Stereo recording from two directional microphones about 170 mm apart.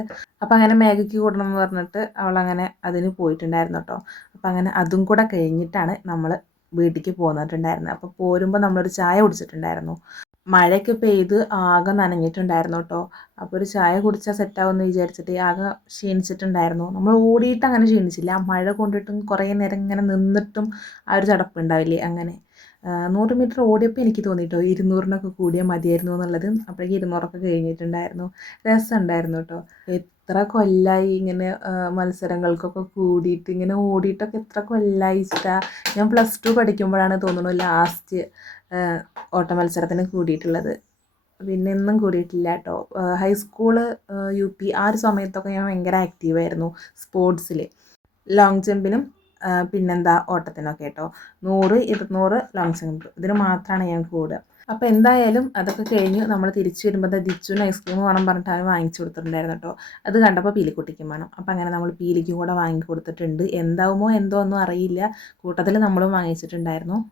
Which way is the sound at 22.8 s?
25° left (ahead or behind).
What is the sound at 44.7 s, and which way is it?
Speech, 15° left (ahead or behind).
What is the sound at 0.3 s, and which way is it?
Speech, 25° left (ahead or behind).